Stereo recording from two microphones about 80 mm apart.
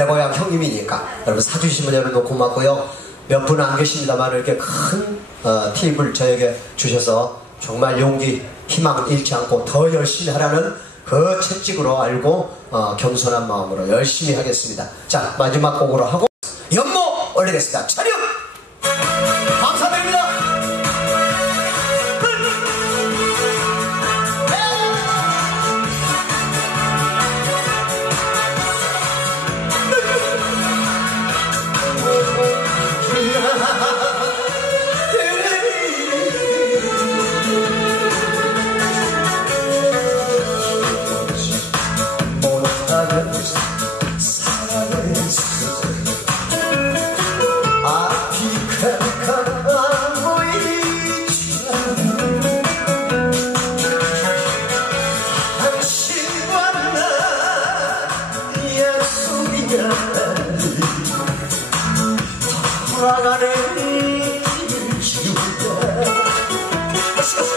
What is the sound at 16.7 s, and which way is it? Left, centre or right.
A man's voice, left.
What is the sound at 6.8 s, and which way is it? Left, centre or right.
A man's voice, left.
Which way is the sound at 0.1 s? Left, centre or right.
Left.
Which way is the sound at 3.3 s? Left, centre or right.
Left.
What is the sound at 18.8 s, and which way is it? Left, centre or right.
Music, left.